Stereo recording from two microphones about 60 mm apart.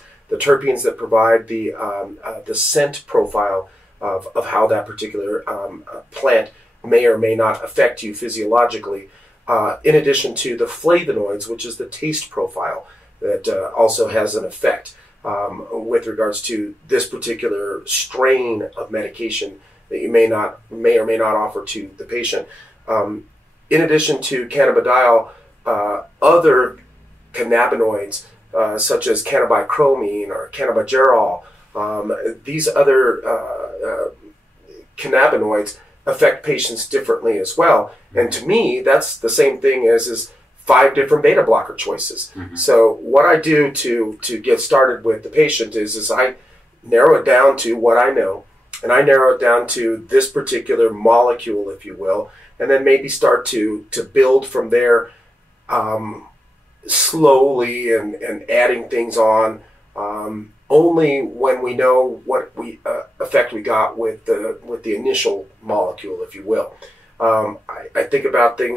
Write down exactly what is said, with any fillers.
the terpenes that provide the um, uh, the scent profile of, of how that particular um, uh, plant may or may not affect you physiologically, uh, in addition to the flavonoids, which is the taste profile that uh, also has an effect um, with regards to this particular strain of medication that you may not may or may not offer to the patient. Um, in addition to cannabidiol, uh, other cannabinoids uh, such as cannabichromene or cannabigerol, um, these other uh, uh, cannabinoids affect patients differently as well. And to me, that's the same thing as is five different beta blocker choices. Mm-hmm. So what I do to to get started with the patient is is I narrow it down to what I know, and I narrow it down to this particular molecule, if you will, and then maybe start to to build from there um, slowly and, and adding things on. Um, only when we know what we uh, effect we got with the with the initial molecule, if you will. Um, I, I think about things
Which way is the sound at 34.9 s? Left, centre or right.
Centre.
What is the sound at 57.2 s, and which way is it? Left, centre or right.
Speech, centre.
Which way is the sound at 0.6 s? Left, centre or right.
Right.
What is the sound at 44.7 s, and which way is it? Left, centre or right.
Speech, centre.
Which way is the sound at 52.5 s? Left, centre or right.
Centre.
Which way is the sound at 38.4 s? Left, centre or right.
Right.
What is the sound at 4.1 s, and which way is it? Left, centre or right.
Speech, centre.